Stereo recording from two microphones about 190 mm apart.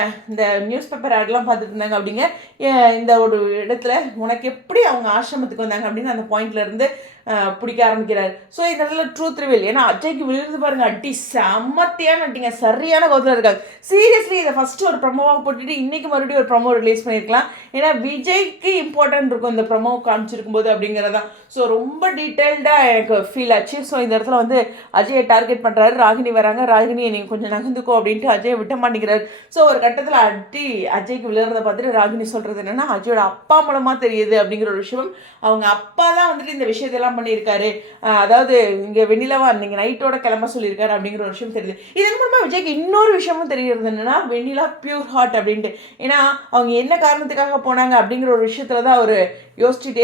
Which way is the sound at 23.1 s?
20° right (ahead or behind).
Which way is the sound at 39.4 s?
25° right (ahead or behind).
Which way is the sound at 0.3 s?
25° right (ahead or behind).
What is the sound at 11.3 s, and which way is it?
A woman's voice, 40° right (ahead or behind).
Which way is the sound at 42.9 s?
20° right (ahead or behind).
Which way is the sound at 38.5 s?
15° right (ahead or behind).